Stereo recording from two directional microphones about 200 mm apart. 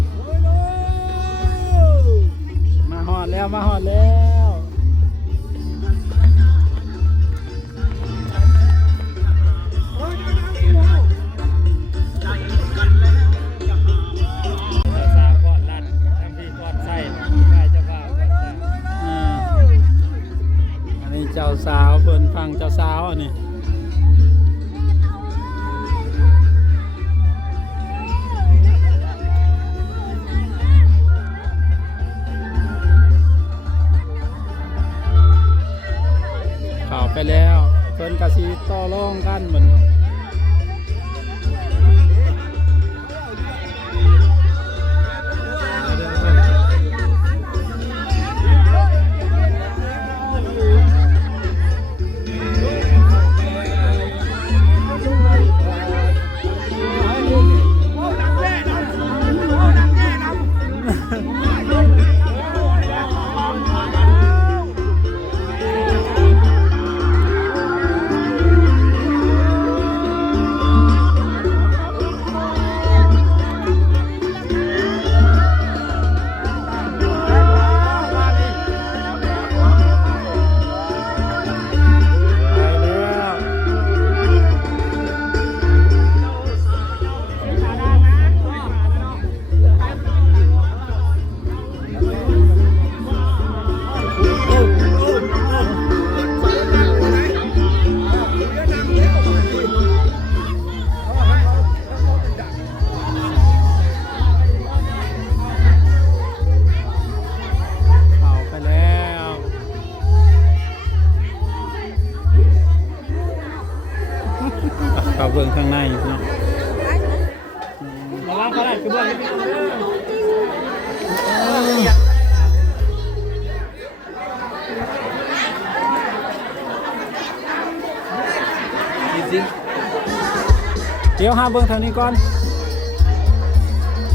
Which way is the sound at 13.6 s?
30° right (ahead or behind).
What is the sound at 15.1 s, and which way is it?
Music, 50° left (ahead or behind).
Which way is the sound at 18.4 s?
Centre (ahead or behind).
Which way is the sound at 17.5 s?
45° left (ahead or behind).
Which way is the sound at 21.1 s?
15° left (ahead or behind).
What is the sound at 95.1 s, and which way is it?
Music, 15° right (ahead or behind).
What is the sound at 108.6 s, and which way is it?
Music, 20° left (ahead or behind).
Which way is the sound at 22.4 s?
20° left (ahead or behind).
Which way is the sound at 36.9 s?
20° left (ahead or behind).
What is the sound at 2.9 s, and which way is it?
Music, 15° left (ahead or behind).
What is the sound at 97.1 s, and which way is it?
Music, 55° right (ahead or behind).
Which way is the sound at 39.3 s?
15° left (ahead or behind).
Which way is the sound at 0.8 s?
60° right (ahead or behind).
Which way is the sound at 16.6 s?
45° left (ahead or behind).